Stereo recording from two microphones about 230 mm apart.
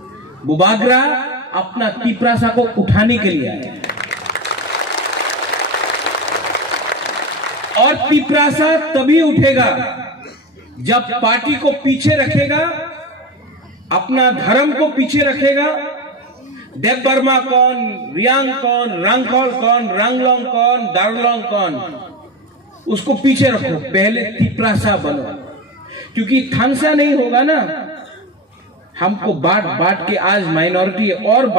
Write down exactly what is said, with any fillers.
बुबागरा अपना तिपरासा को उठाने के लिए आया और तिपरासा तभी उठेगा जब पार्टी को पीछे रखेगा, अपना धर्म को पीछे रखेगा। देव वर्मा कौन, रियांग कौन, रंगखोल कौन, रंगलोंग कौन, दारलोंग कौन, उसको पीछे रखो, पहले तिपरासा बनो। क्योंकि थानसा नहीं होगा ना, हमको बांट बांट के आज माइनॉरिटी और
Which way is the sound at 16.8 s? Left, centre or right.
Centre.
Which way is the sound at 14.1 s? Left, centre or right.
Centre.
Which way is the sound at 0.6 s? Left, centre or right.
Centre.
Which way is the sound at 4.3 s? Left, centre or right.
Left.